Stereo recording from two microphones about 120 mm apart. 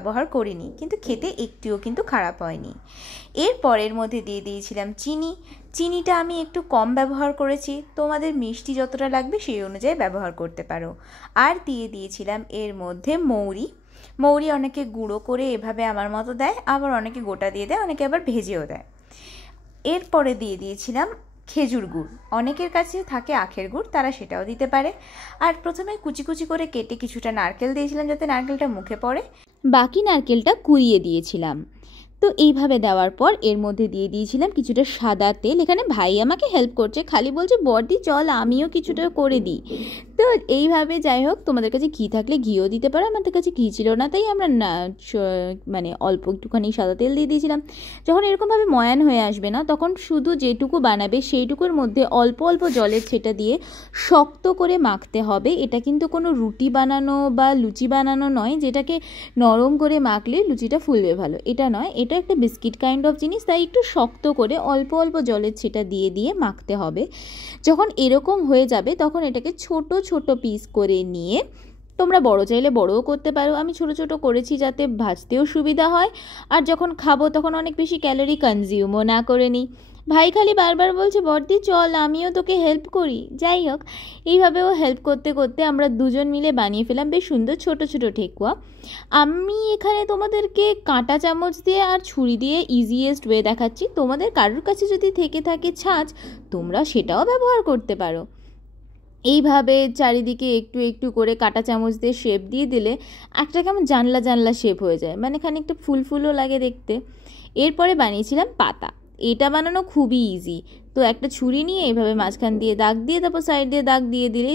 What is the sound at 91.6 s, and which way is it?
A woman's voice, 30° left (ahead or behind).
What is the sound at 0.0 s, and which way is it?
A woman's voice, 5° left (ahead or behind).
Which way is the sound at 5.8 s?
5° left (ahead or behind).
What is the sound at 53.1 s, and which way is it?
A woman's voice, 35° left (ahead or behind).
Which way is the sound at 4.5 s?
50° right (ahead or behind).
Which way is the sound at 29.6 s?
35° left (ahead or behind).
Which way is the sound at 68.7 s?
35° left (ahead or behind).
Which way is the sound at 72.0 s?
30° left (ahead or behind).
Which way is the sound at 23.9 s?
10° left (ahead or behind).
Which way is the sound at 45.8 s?
30° left (ahead or behind).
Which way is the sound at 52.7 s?
5° left (ahead or behind).